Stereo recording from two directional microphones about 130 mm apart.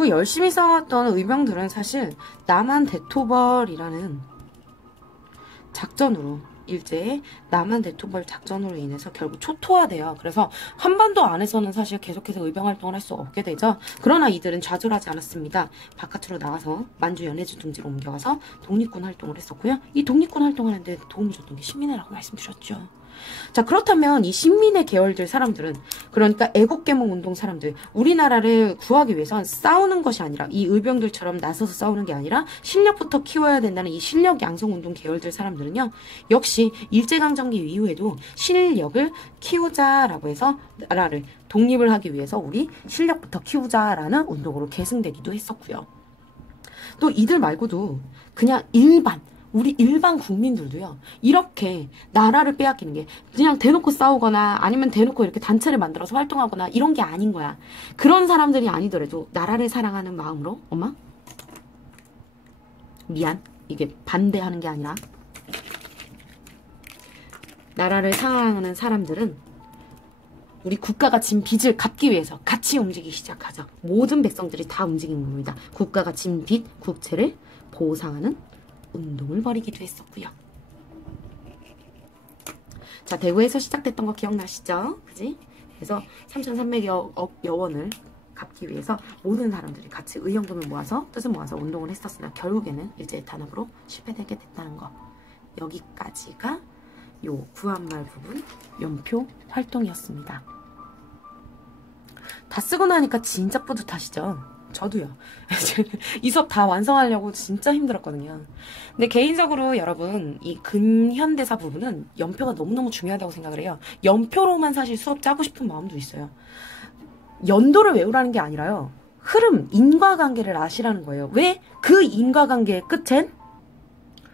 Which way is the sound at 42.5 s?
20° left (ahead or behind).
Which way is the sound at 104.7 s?
30° left (ahead or behind).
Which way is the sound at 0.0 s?
25° left (ahead or behind).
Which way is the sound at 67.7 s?
50° left (ahead or behind).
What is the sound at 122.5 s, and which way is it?
A woman's voice, 20° left (ahead or behind).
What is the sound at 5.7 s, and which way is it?
A woman's voice, 40° left (ahead or behind).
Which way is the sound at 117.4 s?
35° left (ahead or behind).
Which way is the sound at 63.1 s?
40° left (ahead or behind).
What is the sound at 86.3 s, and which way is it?
A woman's voice, 45° left (ahead or behind).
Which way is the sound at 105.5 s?
50° left (ahead or behind).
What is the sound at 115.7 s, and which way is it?
A woman's voice, 45° left (ahead or behind).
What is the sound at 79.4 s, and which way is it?
Speech, 55° left (ahead or behind).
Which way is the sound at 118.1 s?
25° left (ahead or behind).